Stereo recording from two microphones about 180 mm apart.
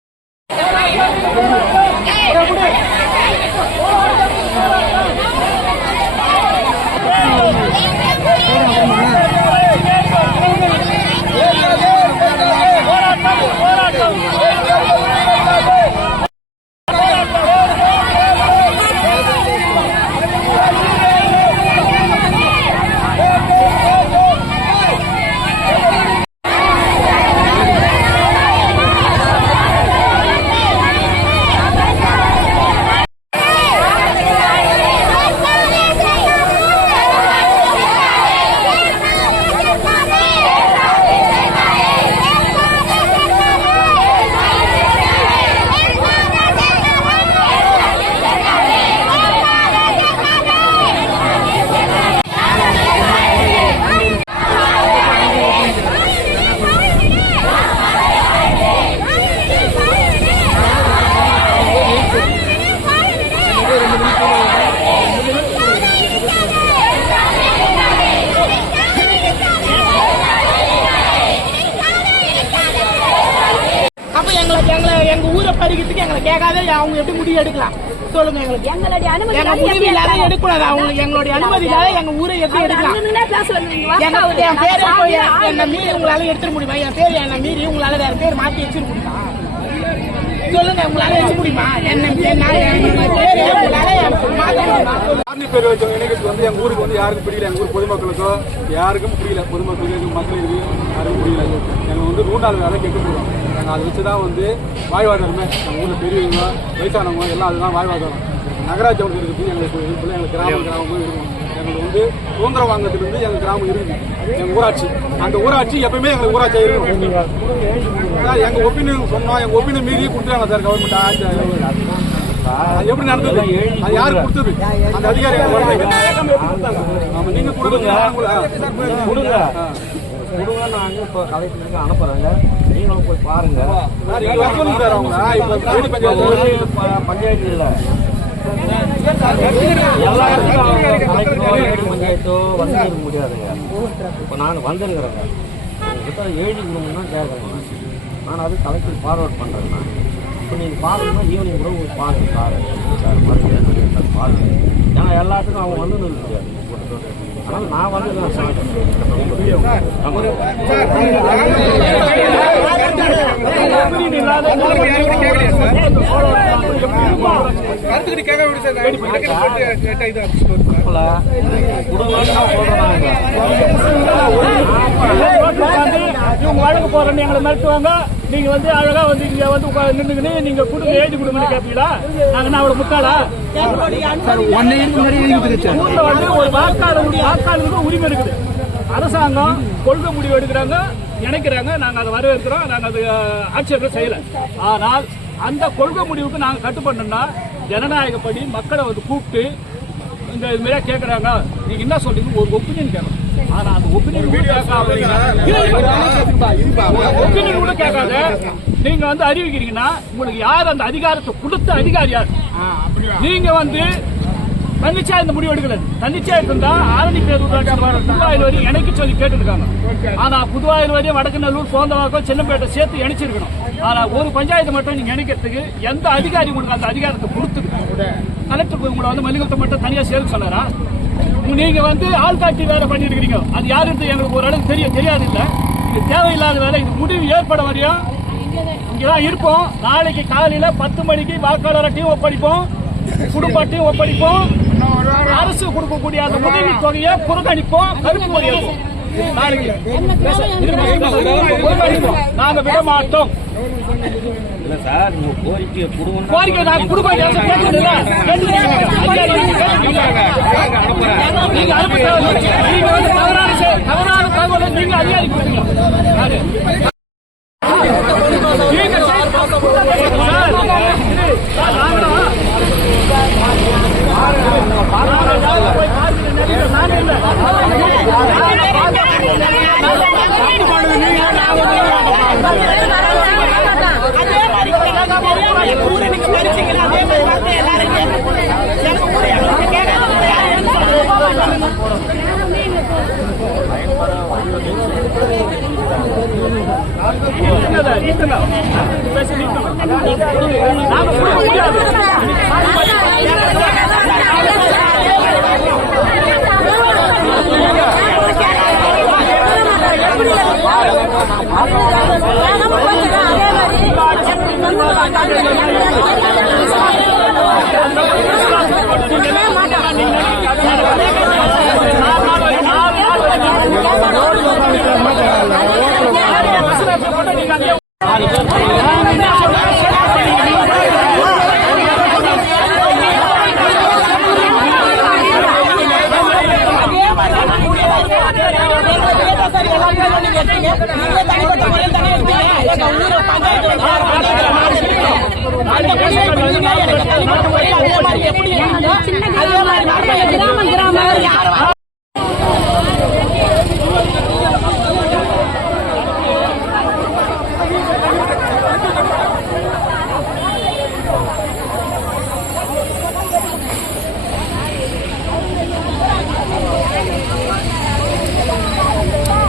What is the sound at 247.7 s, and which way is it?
Speech, 40° left (ahead or behind).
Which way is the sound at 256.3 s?
35° left (ahead or behind).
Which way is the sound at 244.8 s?
40° right (ahead or behind).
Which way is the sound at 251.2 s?
70° left (ahead or behind).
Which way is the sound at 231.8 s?
40° left (ahead or behind).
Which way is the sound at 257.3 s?
70° left (ahead or behind).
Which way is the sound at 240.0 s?
35° left (ahead or behind).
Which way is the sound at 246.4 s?
40° right (ahead or behind).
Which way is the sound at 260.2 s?
65° left (ahead or behind).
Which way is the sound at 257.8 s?
50° left (ahead or behind).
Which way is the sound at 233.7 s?
40° left (ahead or behind).